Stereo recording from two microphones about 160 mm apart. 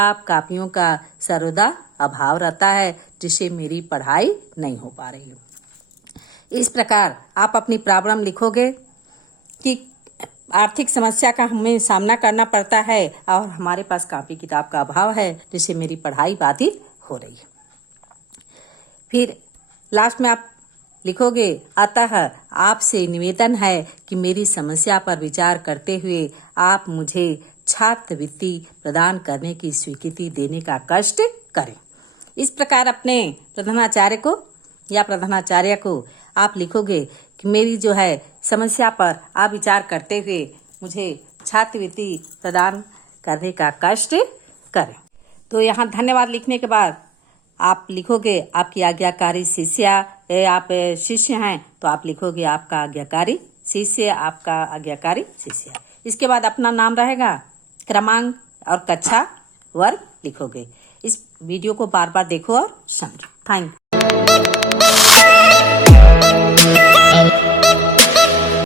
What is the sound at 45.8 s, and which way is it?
A woman's voice, 10° left (ahead or behind).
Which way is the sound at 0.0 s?
15° left (ahead or behind).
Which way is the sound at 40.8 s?
15° left (ahead or behind).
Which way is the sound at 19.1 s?
15° left (ahead or behind).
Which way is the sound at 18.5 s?
30° left (ahead or behind).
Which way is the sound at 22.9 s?
25° left (ahead or behind).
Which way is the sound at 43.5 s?
45° left (ahead or behind).